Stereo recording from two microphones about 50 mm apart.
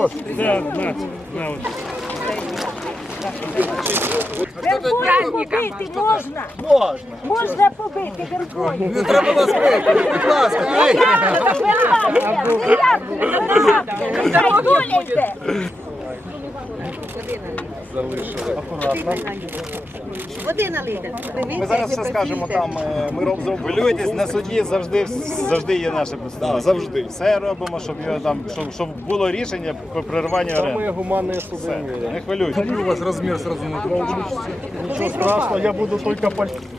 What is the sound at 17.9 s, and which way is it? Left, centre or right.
Speech, right.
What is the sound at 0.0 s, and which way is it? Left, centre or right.
Speech, left.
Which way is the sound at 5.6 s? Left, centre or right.
Left.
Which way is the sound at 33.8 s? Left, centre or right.
Centre.